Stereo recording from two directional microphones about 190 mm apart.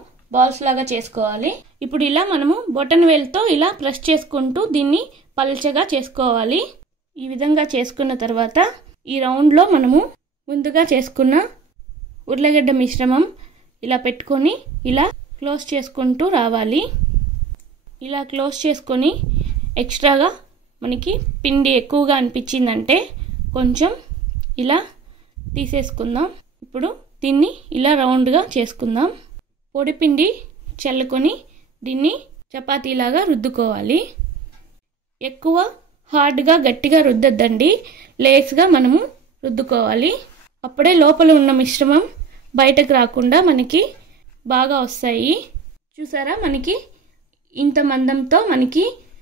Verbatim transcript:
Balls లాగా చేసుకోవాలి. ఇప్పుడు ఇలా మనము బొటన్ వేలుతో ఇలా ప్రెస్ చేసుకుంటూ దీన్ని పల్చగా చేసుకోవాలి. ఈ విధంగా చేసుకున్న తర్వాత ఈ రౌండ్లో మనము ముందుగా చేసుకున్న ఉర్లగడ్డ మిశ్రమం ఇలా పెట్టుకొని ఇలా క్లోజ్ చేసుకుంటూ రావాలి. ఇలా క్లోజ్ చేసుకొని ఎక్స్ట్రాగా మనకి పిండి ఎక్కువగా అనిపించిందంటే కొంచెం ఇలా తీసేసుకుందాం. ఇప్పుడు దీన్ని ఇలా రౌండ్గా చేసుకుందాం. పొడి పిండి చల్లుకొని దీన్ని చపాతీలాగా రుద్దుకోవాలి. ఎక్కువ హార్డ్గా గట్టిగా రుద్దద్దండి, లేస్గా మనము రుద్దుకోవాలి. అప్పుడే లోపల ఉన్న మిశ్రమం బయటకు రాకుండా మనకి బాగా వస్తాయి. చూసారా, మనకి ఇంత మందంతో మనకి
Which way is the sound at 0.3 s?
40° right (ahead or behind).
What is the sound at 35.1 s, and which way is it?
A woman's voice, 45° right (ahead or behind).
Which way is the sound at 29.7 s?
50° right (ahead or behind).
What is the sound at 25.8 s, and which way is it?
A woman's voice, 25° right (ahead or behind).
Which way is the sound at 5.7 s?
30° right (ahead or behind).